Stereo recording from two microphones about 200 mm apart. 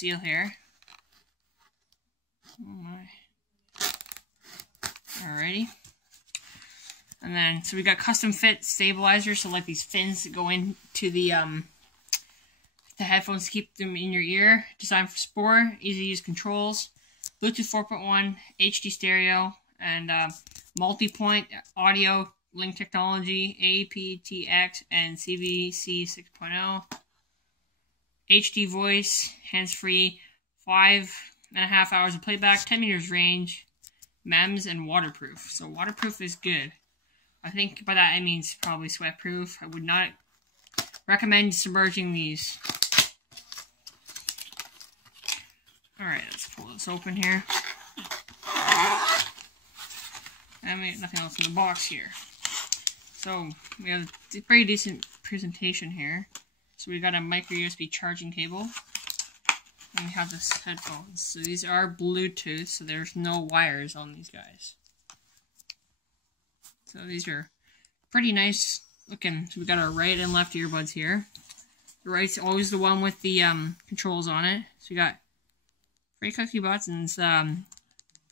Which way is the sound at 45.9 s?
50° left (ahead or behind).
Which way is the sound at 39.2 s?
45° left (ahead or behind).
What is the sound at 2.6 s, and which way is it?
Speech, 40° left (ahead or behind).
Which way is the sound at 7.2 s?
55° left (ahead or behind).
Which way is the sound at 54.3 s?
50° left (ahead or behind).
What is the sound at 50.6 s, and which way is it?
Speech, 50° left (ahead or behind).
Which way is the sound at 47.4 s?
5° left (ahead or behind).